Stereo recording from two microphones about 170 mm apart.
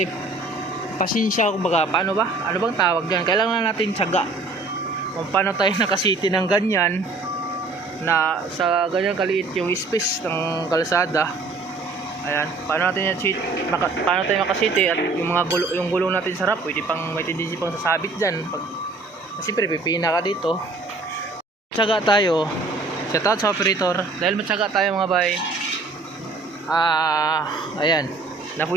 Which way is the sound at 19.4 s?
20° left (ahead or behind).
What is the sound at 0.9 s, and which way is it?
Speech, 55° left (ahead or behind).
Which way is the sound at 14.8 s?
10° left (ahead or behind).